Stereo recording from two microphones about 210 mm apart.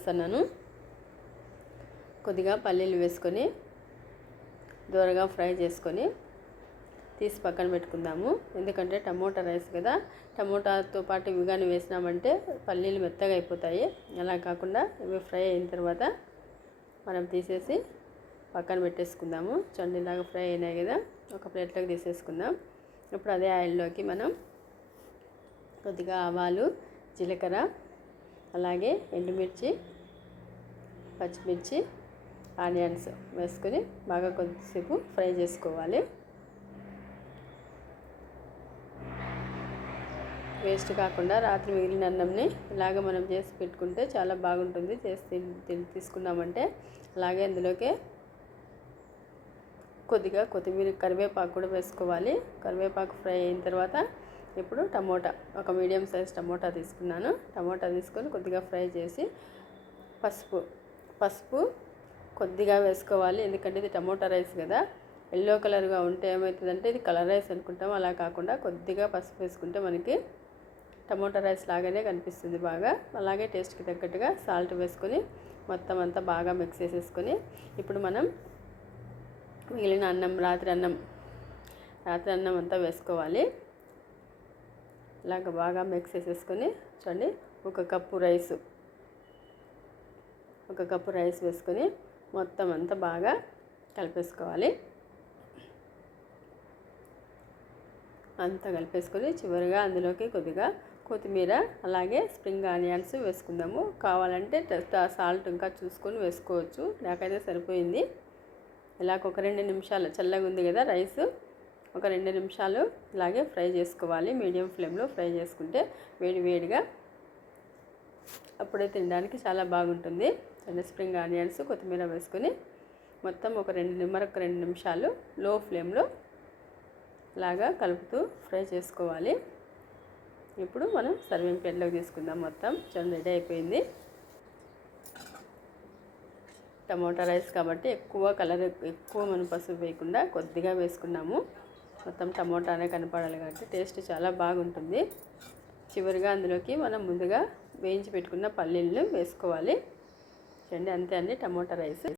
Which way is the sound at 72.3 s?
Centre (ahead or behind).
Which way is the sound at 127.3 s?
5° right (ahead or behind).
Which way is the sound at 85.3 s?
5° right (ahead or behind).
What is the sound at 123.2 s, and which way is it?
Speech, 5° right (ahead or behind).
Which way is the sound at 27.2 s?
30° left (ahead or behind).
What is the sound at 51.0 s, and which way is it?
A woman's voice, centre (ahead or behind).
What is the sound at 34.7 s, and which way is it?
A woman's voice, 30° left (ahead or behind).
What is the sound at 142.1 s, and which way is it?
A woman's voice, 5° right (ahead or behind).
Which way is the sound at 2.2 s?
5° left (ahead or behind).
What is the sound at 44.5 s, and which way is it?
A woman's voice, 30° left (ahead or behind).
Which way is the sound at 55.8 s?
25° left (ahead or behind).